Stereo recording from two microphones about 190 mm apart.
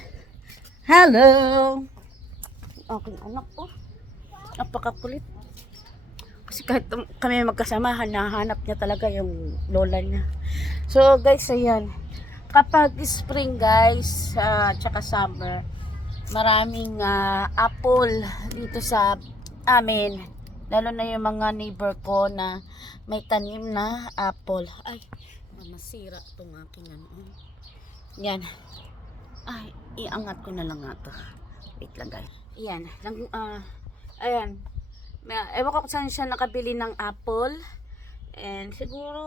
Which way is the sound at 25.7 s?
55° left (ahead or behind).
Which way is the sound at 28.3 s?
25° left (ahead or behind).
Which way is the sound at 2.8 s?
15° right (ahead or behind).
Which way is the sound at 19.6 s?
15° left (ahead or behind).